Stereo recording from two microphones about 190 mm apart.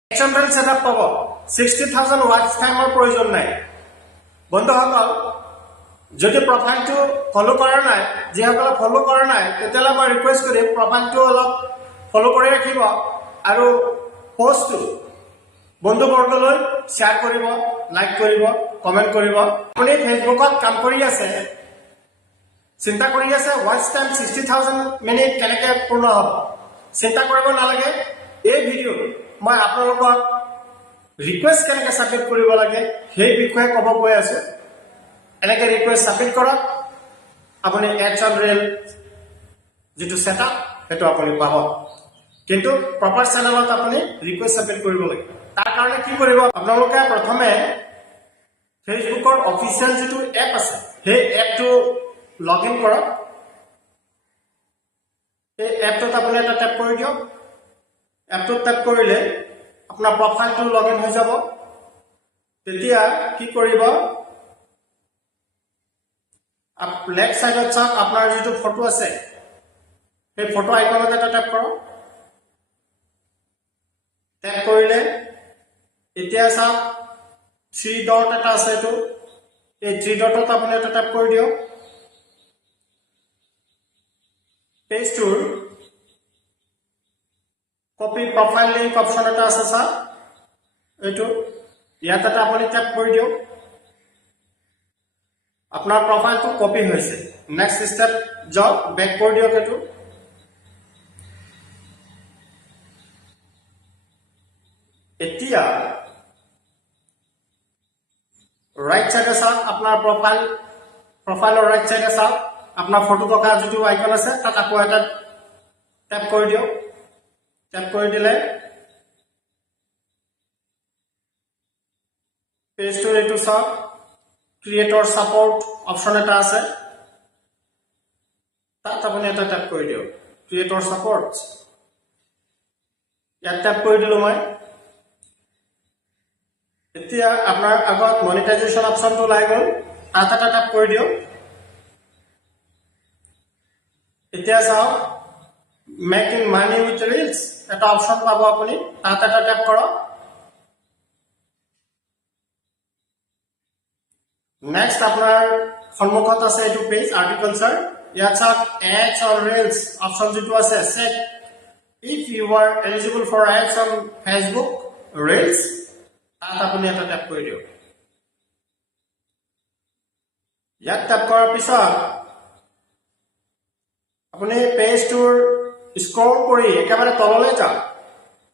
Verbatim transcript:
example setup পাব ষাঠি হাজাৰ ওয়াচ টাইমৰ প্ৰয়োজন নাই বন্ধুসকল যদি প্ৰফাইলটো ফলো কৰা নাই যিসকলে ফলো কৰা নাই তেতিয়ালে মই ৰিকুৱেষ্ট কৰিম প্ৰফাইলটো অলপ ফলো কৰি ৰাখিব আৰু পোষ্টটো বন্ধুবৰ্গলৈ শেয়াৰ কৰিব লাইক কৰিব কমেন্ট কৰিব আপুনি ফেসবুকত কাম কৰি আছে চিন্তা কৰি আছে ওয়াচ টাইম ষাঠি হাজাৰ মিনিট কেনেকৈ পূৰ্ণ হ'ব চিন্তা কৰিব নালাগে এই ভিডিও মই আপোনালোকক ৰিকুৱেষ্ট কেনেকৈ সাবমিট কৰিব লাগে সেই বিষয়ে ক'ব গৈ আছো এনেকৈ ৰিকুৱেষ্ট সাবমিট কৰক আপুনি এডছ অন ৰিল যেটো সেটআপ হেতু আপুনি পাব কিন্তু প্ৰপাৰ চেনেলত আপুনি ৰিকুৱেষ্ট সাবমিট কৰিব লাগে তাৰ কাৰণে কি কৰিব আপোনালোকে প্ৰথমে ফেসবুকৰ অফিচিয়েল যেটো এপ আছে সেই এপটো লগইন কৰক এই এপটোত আপুনি এটা ট্যাপ কৰি দিয়ক এপটো ট্যাপ কৰিলে আপোনাৰ প্ৰফাইলটো লগইন হৈ যাব তেতিয়া কি কৰিব আপ লেফট সাইডত চাওক আপোনাৰ যেটো ফটো আছে এই ফটো আইকনত এটা ট্যাপ কৰক ট্যাপ কৰিলে এতিয়া চাওক থ্ৰী ডট এটা আছে এটো এই থ্ৰী ডটত আপুনি এটা ট্যাপ কৰি দিয়ক পেজটোৰ কপি প্রোফাইল লিংক অপশন এটা আছে স্যার এইটো ইয়াত এটা আপুনি ট্যাপ কৰি দিয়ক আপোনাৰ প্রোফাইলটো কপি হৈছে নেক্সট স্টেপ যাওক ব্যাক কৰি দিয়ক এইটো এতিয়া রাইট সাইডে চাওক আপোনাৰ প্রোফাইল প্রোফাইলৰ রাইট সাইডে চাওক আপোনাৰ ফটো থকা যেটো আইকন আছে তাত আকৌ এটা ট্যাপ কৰি দিয়ক ট্যাপ কৰি দিলে পেজটো এইটো চাওক ক্ৰিয়েটৰ সাপোর্ট অপশন এটা আছে তাত আপুনি এটা ট্যাপ কৰি দিয়ক ক্ৰিয়েটৰ সাপোর্ট ইয়াত ট্যাপ কৰি দিলো মই এতিয়া আপোনাৰ আগত মনিটাইজেশন অপশনটো ওলাই গ'ল তাত এটা ট্যাপ কৰি দিয়ক এতিয়া চাওক মেকিং মানি উইথ ৰিলস এটা অপশন পাব আপুনি তাত এটা ট্যাপ কৰক নেক্সট আপোনাৰ সন্মুখত আছে এইটো পেজ আৰ্টিকলছৰ ইয়াত চাওক এডছ অন ৰিলস অপশন যেটো আছে check if U R eligible for এডছ on Facebook reels তাত আপুনি এটা ট্যাপ কৰি দিয়ক ইয়াত ট্যাপ কৰাৰ পিছত আপুনি পেজটোৰ স্ক্ৰল কৰি একেবাৰে তললৈ যাওক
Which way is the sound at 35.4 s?
15° right (ahead or behind).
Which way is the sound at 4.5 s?
15° right (ahead or behind).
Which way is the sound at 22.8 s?
15° right (ahead or behind).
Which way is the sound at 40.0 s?
15° right (ahead or behind).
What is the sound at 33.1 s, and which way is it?
A man's voice, 15° right (ahead or behind).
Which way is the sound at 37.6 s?
15° right (ahead or behind).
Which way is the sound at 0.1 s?
10° right (ahead or behind).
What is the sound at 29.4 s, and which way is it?
A man's voice, 15° right (ahead or behind).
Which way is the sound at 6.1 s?
15° right (ahead or behind).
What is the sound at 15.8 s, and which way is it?
A man's voice, 15° right (ahead or behind).